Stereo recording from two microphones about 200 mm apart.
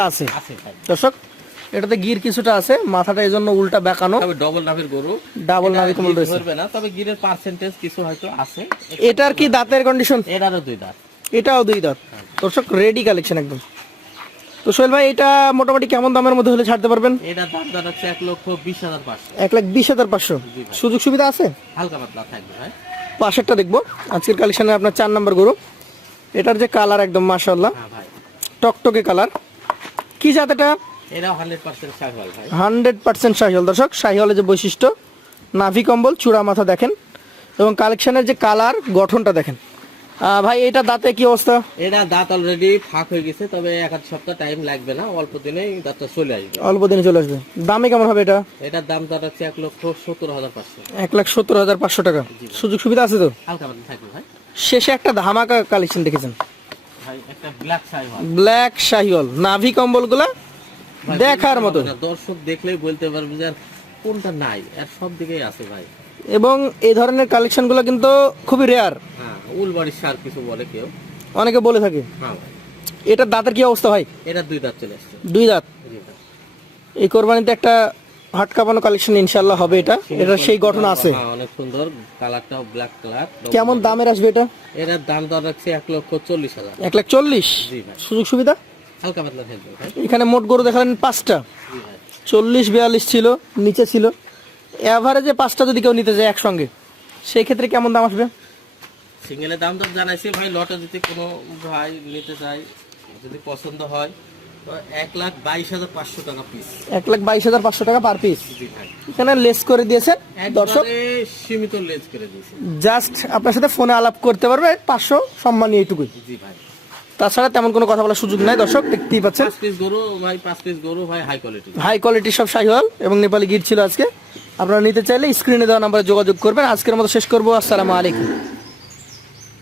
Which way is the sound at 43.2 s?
50° left (ahead or behind).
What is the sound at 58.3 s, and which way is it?
A man's voice, centre (ahead or behind).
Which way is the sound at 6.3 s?
50° left (ahead or behind).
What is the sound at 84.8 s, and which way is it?
Speech, 55° left (ahead or behind).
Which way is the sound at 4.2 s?
50° left (ahead or behind).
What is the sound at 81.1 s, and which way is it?
Speech, 50° left (ahead or behind).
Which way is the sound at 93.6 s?
15° left (ahead or behind).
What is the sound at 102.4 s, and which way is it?
A man's voice, 60° left (ahead or behind).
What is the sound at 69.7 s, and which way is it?
Speech, 55° left (ahead or behind).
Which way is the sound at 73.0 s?
Centre (ahead or behind).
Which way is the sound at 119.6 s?
55° left (ahead or behind).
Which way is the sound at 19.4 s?
15° left (ahead or behind).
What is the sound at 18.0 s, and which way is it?
A man's voice, 40° left (ahead or behind).